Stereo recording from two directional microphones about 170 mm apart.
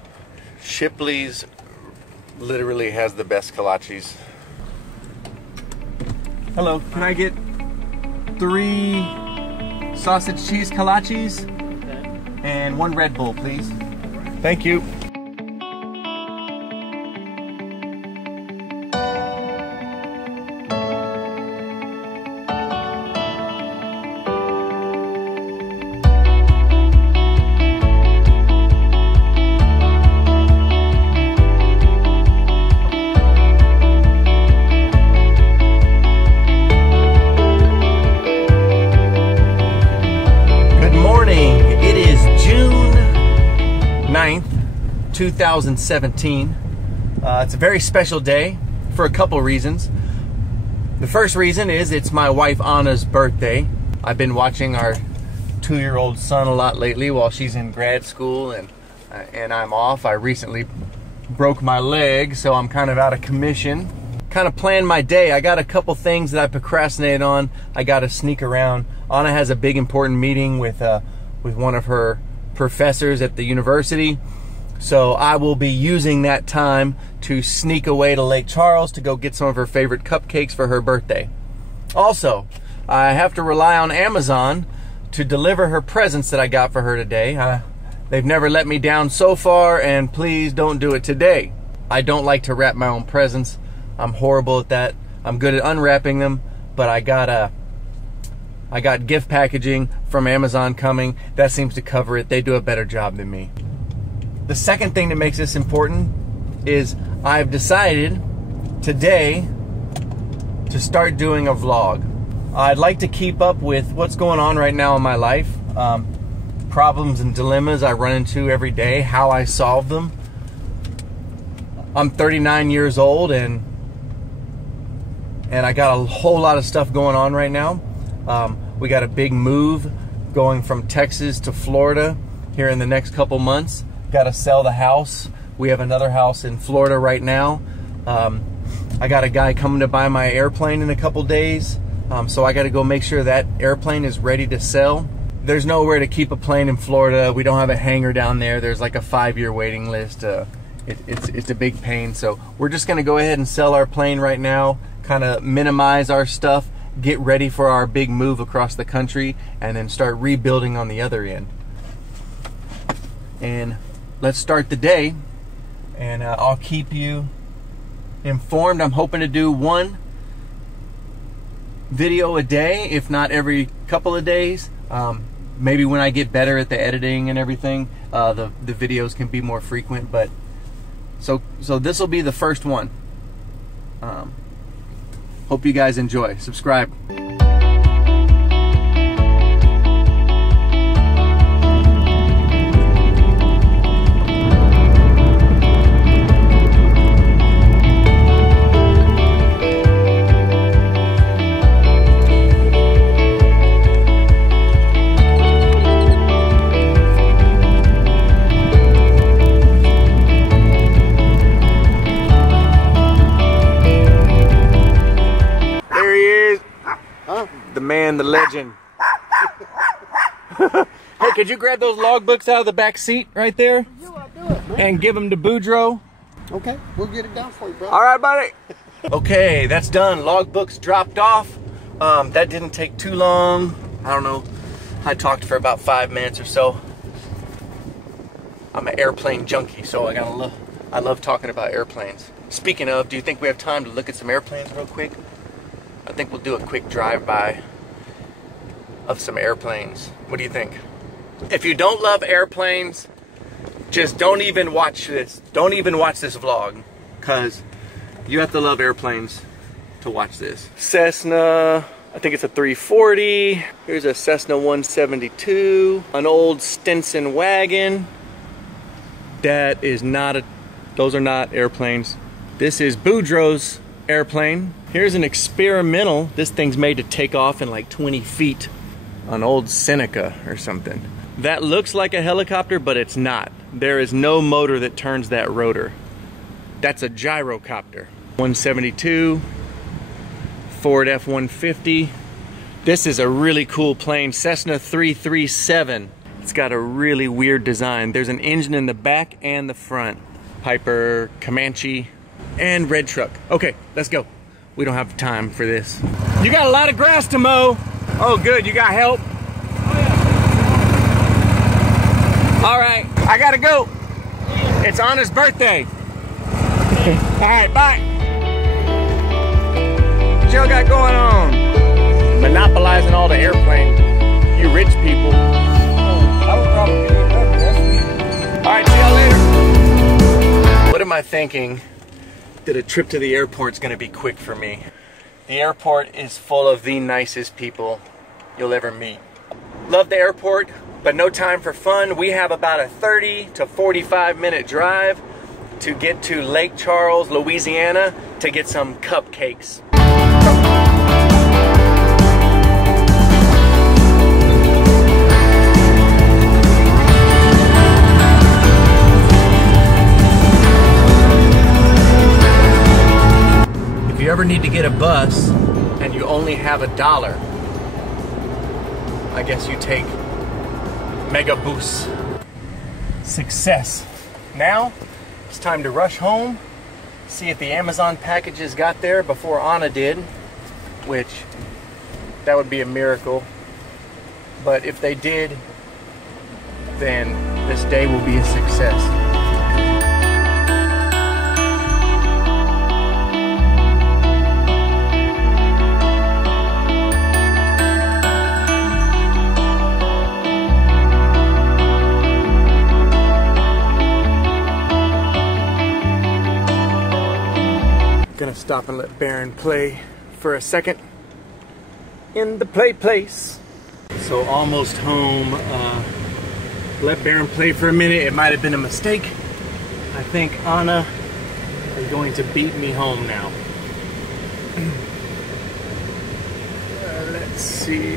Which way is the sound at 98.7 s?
5° right (ahead or behind).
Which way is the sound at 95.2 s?
5° right (ahead or behind).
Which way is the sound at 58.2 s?
Centre (ahead or behind).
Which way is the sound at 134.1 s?
25° right (ahead or behind).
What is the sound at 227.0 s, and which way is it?
Speech, 35° right (ahead or behind).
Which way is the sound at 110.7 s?
15° right (ahead or behind).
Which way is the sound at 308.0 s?
10° right (ahead or behind).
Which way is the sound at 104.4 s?
20° right (ahead or behind).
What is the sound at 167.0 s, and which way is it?
Speech, 25° right (ahead or behind).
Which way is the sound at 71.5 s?
10° right (ahead or behind).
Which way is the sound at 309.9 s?
10° right (ahead or behind).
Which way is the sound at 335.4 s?
30° right (ahead or behind).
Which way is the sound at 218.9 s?
20° right (ahead or behind).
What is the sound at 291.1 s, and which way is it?
Speech, 45° left (ahead or behind).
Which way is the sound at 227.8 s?
5° right (ahead or behind).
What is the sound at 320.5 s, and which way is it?
Speech, centre (ahead or behind).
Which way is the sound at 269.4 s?
5° left (ahead or behind).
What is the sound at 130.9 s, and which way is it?
Speech, 5° right (ahead or behind).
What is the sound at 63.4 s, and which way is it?
Speech, 10° left (ahead or behind).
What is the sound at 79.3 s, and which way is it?
Speech, centre (ahead or behind).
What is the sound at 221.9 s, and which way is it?
Speech, 35° right (ahead or behind).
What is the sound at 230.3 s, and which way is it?
Speech, 10° left (ahead or behind).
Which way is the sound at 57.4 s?
10° right (ahead or behind).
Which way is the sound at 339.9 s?
10° right (ahead or behind).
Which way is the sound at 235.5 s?
Centre (ahead or behind).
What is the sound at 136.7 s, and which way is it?
Speech, 10° right (ahead or behind).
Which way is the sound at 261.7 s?
5° right (ahead or behind).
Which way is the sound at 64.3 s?
5° right (ahead or behind).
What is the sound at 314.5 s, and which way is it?
Vehicle, 20° right (ahead or behind).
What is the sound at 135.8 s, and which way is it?
Speech, 30° right (ahead or behind).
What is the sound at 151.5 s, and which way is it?
Speech, 5° right (ahead or behind).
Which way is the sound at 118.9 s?
5° right (ahead or behind).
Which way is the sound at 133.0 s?
Centre (ahead or behind).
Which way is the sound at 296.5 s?
10° right (ahead or behind).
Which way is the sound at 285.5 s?
5° left (ahead or behind).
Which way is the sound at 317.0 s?
50° right (ahead or behind).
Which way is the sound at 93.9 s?
10° right (ahead or behind).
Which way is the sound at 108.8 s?
20° right (ahead or behind).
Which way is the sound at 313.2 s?
15° right (ahead or behind).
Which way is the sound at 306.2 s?
Centre (ahead or behind).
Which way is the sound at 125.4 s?
15° right (ahead or behind).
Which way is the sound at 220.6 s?
10° right (ahead or behind).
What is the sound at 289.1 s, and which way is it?
Speech, 5° right (ahead or behind).